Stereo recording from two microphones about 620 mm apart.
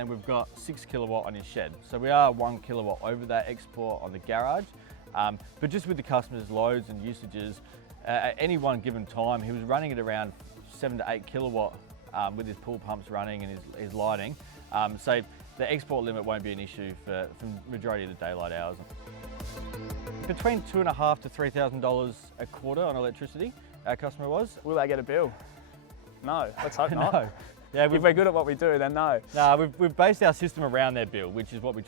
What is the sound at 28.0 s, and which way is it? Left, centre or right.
Speech, left.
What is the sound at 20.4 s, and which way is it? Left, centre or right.
Speech, right.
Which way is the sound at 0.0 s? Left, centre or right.
Right.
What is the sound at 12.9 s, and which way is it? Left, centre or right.
Speech, right.